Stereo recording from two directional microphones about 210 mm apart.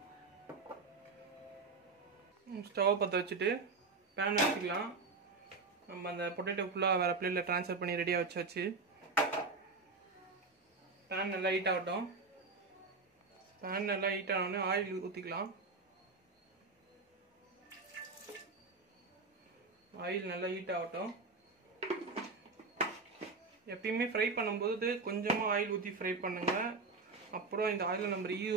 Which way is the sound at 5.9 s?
50° right (ahead or behind).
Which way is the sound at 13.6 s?
45° right (ahead or behind).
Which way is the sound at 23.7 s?
50° right (ahead or behind).